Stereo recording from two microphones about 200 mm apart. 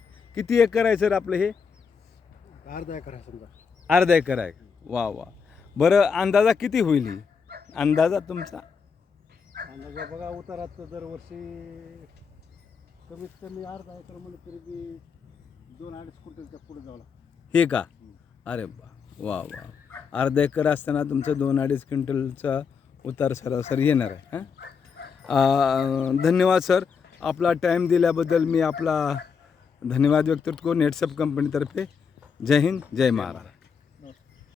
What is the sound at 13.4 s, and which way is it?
Speech, 10° left (ahead or behind).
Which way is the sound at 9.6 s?
55° right (ahead or behind).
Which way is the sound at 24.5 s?
55° left (ahead or behind).